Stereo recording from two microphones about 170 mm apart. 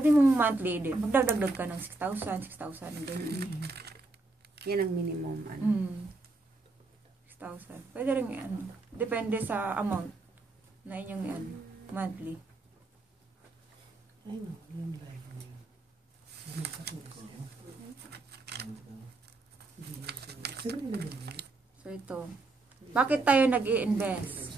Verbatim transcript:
Sabi mong monthly din, magdagdag ka ng six thousand, six thousand. Mm. Yan ang minimum. Ano? Mm. six thousand. Pwede rin ano. Depende sa amount na inyong ano, monthly. Ay, no. Yung live mo yun. Hindi sa puso. So, ito. Bakit tayo nag-i-invest?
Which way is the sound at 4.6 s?
65° right (ahead or behind).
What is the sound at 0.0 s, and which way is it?
A woman's voice, 10° right (ahead or behind).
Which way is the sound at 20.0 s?
70° right (ahead or behind).